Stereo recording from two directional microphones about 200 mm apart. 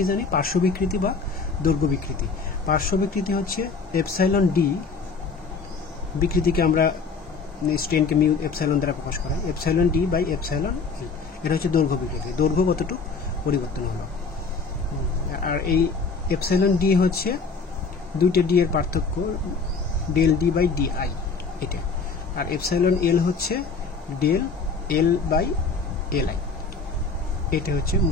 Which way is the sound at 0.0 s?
45° left (ahead or behind).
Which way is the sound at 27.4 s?
50° left (ahead or behind).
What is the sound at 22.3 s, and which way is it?
Speech, 50° left (ahead or behind).